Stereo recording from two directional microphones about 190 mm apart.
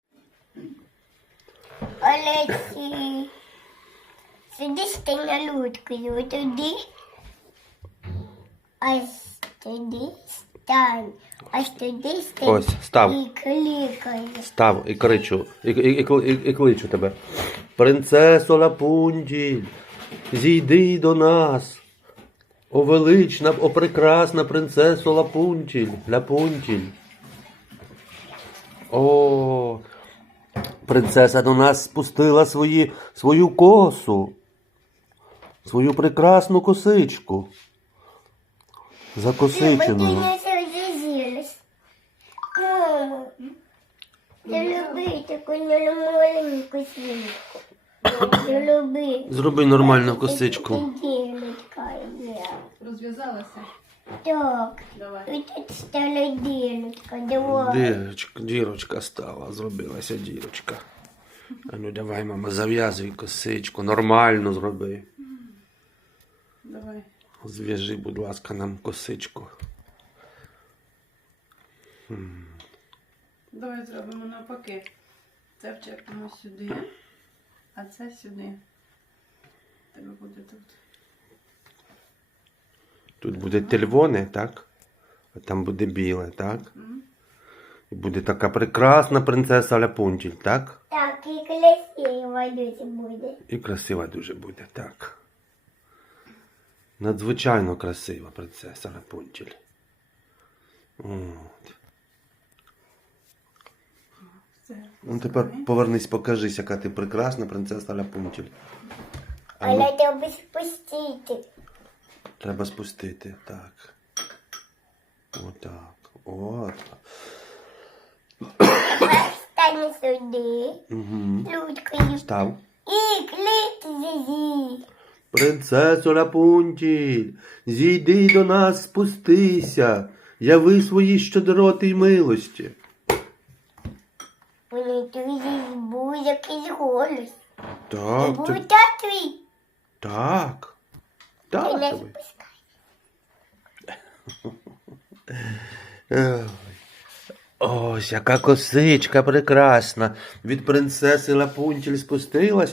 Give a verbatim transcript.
Олесі. Сидиш ти на лодку, туди. Ось туди стань. Ось туди стань. Ось, став. І кликай. Став і кричу. І, і, і, і, і кличу тебе. Принцесо Лапунді, зійди до нас. О велична, о прекрасна принцесо Лапунтіль, Лапунтіль. О, принцеса до нас спустила свої, свою косу, свою прекрасну косичку, закосиченою. Я люблю таку нормальну косичку. Зроби нормальну косичку. Розв'язалася? Так. Давай. І тут стала дірочка. Давай. Дірочка, дірочка стала, зробилася дірочка. А ну давай, мама, зав'язуй косичку, нормально зроби. Давай. Зв'яжи, будь ласка, нам косичку. Давай зробимо навпаки. Це вчепимо сюди, а це сюди. Тебе буде тут. Тут буде червоне, так? А там буде біле, так? Mm. І буде така прекрасна принцеса Лапунтіль, так? Так, і красива дуже буде. І красива дуже буде, так. Надзвичайно красива принцеса Лапунтіль. От. Ну, тепер повернись, покажись, яка ти прекрасна принцеса Лапунтіль. Але треба спустити. Треба спустити, так. Отак. От. Стань сюди. Угу. Людкою. Став. І клик зі. Принцесо Лапунтіль, зійди до нас, спустися. Яви свої щедроти й милості. Вони тут був якийсь голос. Так. Був це... твій. Так. Так, не спускай. Ось, яка косичка прекрасна. Від принцеси Лапунтіль спустилась.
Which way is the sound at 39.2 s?
15° left (ahead or behind).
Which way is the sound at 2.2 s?
5° left (ahead or behind).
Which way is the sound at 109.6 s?
10° left (ahead or behind).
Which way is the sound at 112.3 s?
Centre (ahead or behind).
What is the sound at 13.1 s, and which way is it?
A child's voice, 20° left (ahead or behind).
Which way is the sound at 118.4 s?
Centre (ahead or behind).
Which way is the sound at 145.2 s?
5° left (ahead or behind).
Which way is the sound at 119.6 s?
5° right (ahead or behind).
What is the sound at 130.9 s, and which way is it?
Speech, 10° right (ahead or behind).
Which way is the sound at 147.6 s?
5° right (ahead or behind).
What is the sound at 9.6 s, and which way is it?
A child's voice, 20° left (ahead or behind).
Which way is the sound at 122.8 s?
10° left (ahead or behind).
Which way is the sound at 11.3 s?
5° left (ahead or behind).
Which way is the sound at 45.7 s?
15° left (ahead or behind).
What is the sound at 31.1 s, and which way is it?
A man's voice, 15° left (ahead or behind).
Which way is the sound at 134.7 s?
Centre (ahead or behind).